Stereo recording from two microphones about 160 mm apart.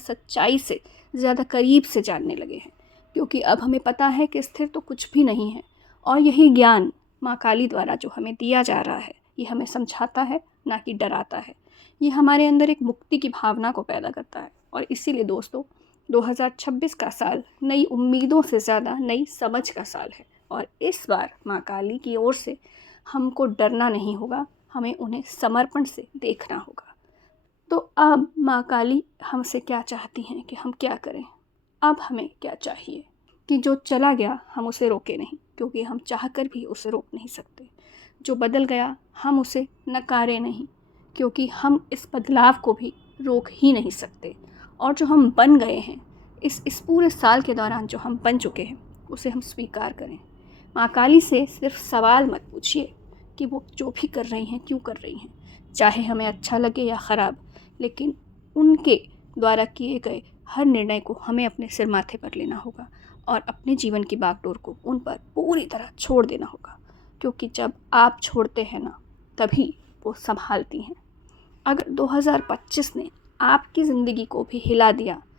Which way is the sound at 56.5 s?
30° left (ahead or behind).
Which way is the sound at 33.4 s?
25° left (ahead or behind).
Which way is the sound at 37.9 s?
30° left (ahead or behind).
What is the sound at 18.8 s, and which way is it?
A woman's voice, 45° left (ahead or behind).